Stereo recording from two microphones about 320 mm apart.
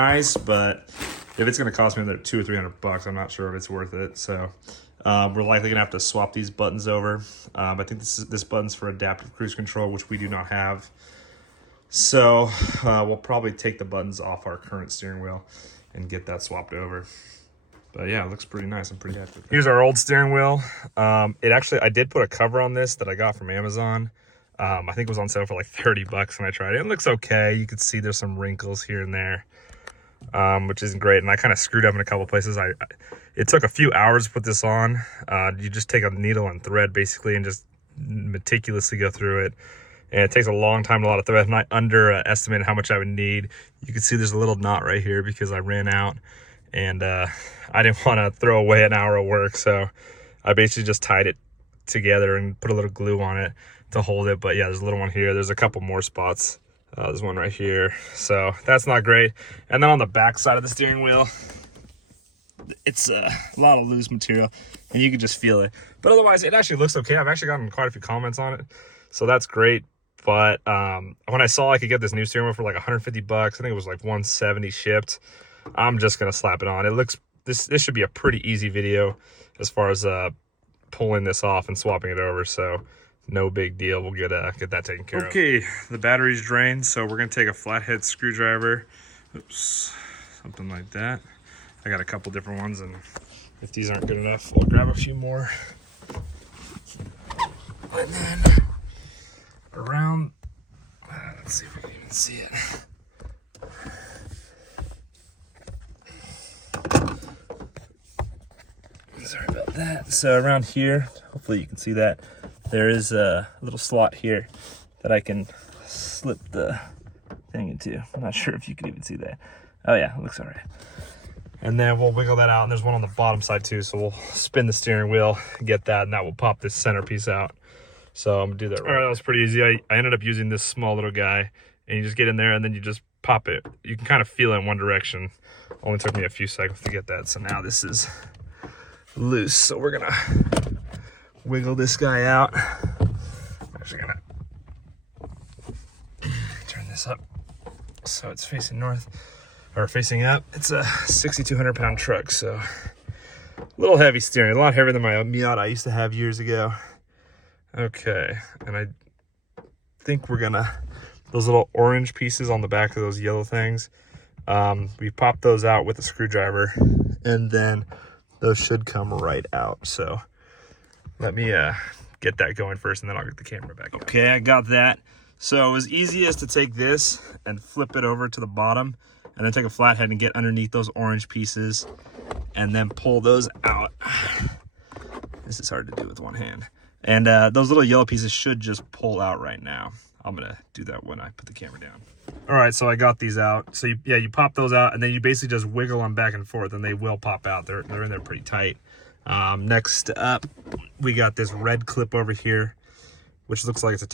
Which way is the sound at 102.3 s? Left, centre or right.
Right.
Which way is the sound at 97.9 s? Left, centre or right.
Centre.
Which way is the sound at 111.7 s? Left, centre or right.
Right.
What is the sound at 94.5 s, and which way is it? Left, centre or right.
Speech, centre.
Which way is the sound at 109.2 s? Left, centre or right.
Right.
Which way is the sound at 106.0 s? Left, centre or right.
Right.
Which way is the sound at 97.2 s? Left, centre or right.
Centre.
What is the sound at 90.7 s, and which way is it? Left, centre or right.
Speech, centre.